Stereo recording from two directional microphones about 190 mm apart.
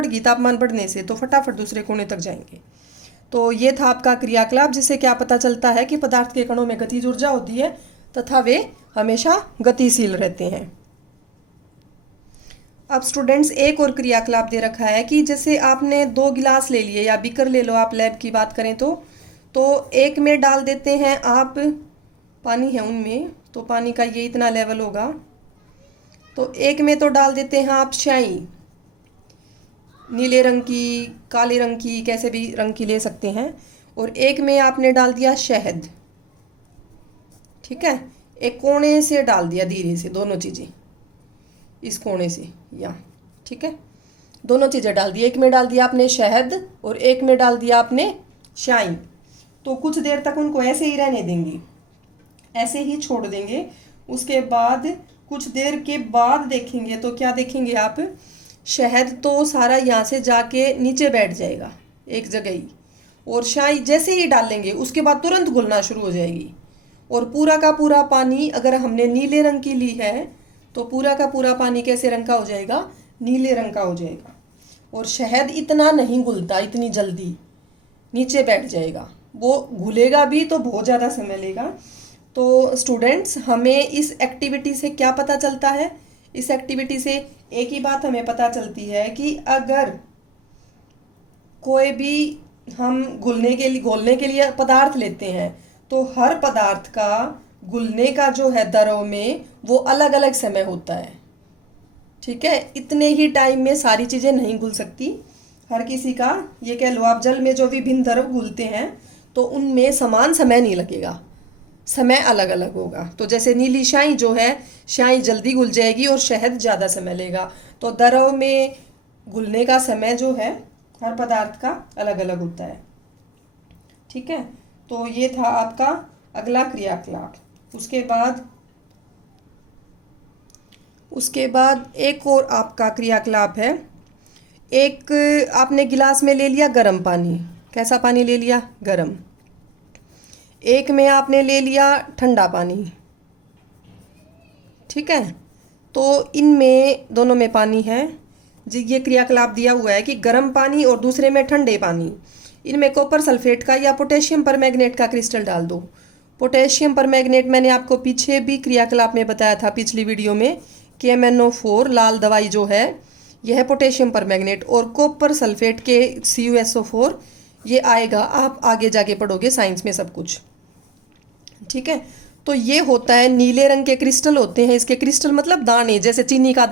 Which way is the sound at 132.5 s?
40° right (ahead or behind).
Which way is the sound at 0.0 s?
45° right (ahead or behind).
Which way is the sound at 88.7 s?
35° right (ahead or behind).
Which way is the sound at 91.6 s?
35° right (ahead or behind).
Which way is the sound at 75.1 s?
35° right (ahead or behind).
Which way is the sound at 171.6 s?
40° right (ahead or behind).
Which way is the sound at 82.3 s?
35° right (ahead or behind).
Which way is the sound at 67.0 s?
50° right (ahead or behind).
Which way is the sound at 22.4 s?
50° right (ahead or behind).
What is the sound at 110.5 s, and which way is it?
A woman's voice, 40° right (ahead or behind).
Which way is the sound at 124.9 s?
40° right (ahead or behind).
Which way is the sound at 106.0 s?
35° right (ahead or behind).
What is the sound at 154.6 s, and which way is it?
Speech, 45° right (ahead or behind).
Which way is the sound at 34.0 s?
55° right (ahead or behind).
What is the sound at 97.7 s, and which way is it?
Speech, 35° right (ahead or behind).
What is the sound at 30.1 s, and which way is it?
Speech, 50° right (ahead or behind).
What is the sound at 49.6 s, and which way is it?
A woman's voice, 30° right (ahead or behind).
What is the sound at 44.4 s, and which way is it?
A woman's voice, 40° right (ahead or behind).